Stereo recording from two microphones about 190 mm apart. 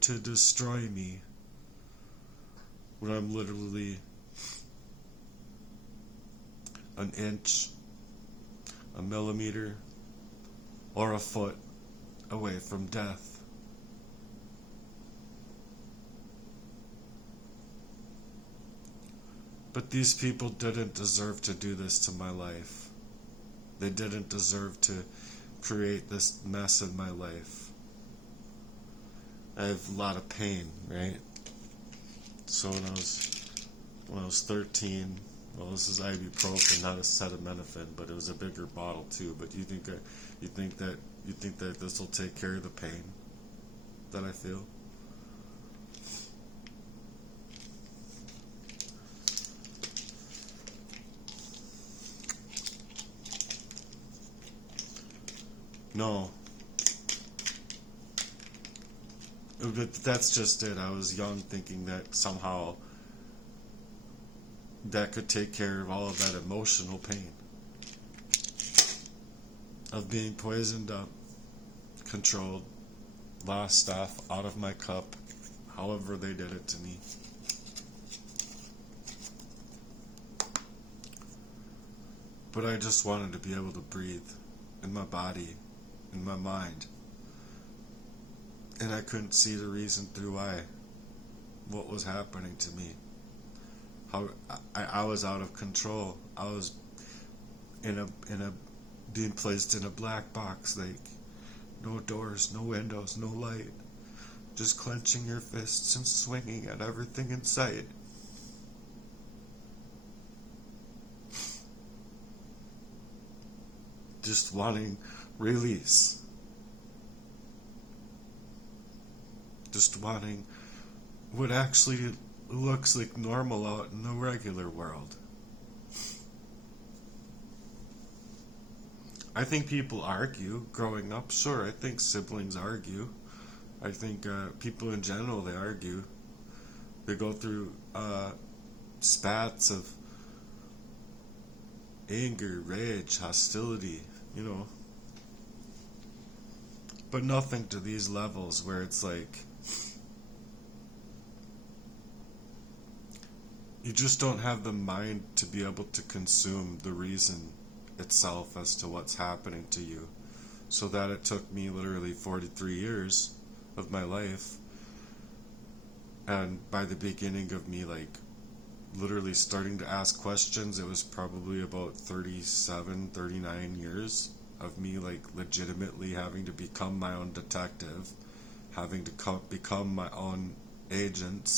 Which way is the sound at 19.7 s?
5° left (ahead or behind).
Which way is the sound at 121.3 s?
5° left (ahead or behind).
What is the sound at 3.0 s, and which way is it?
Speech, 5° left (ahead or behind).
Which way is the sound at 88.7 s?
5° left (ahead or behind).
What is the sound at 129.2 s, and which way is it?
Speech, centre (ahead or behind).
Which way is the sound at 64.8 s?
5° left (ahead or behind).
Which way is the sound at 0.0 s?
5° left (ahead or behind).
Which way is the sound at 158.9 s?
10° left (ahead or behind).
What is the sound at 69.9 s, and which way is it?
Speech, 5° left (ahead or behind).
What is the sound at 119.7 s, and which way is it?
Speech, 5° left (ahead or behind).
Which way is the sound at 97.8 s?
5° left (ahead or behind).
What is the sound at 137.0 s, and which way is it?
A man's voice, 5° left (ahead or behind).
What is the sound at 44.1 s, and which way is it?
Speech, 5° left (ahead or behind).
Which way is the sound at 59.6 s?
5° left (ahead or behind).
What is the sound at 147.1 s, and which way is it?
A man's voice, centre (ahead or behind).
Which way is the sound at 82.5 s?
5° left (ahead or behind).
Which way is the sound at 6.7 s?
5° left (ahead or behind).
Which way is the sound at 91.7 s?
5° left (ahead or behind).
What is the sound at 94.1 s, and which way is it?
Speech, 5° left (ahead or behind).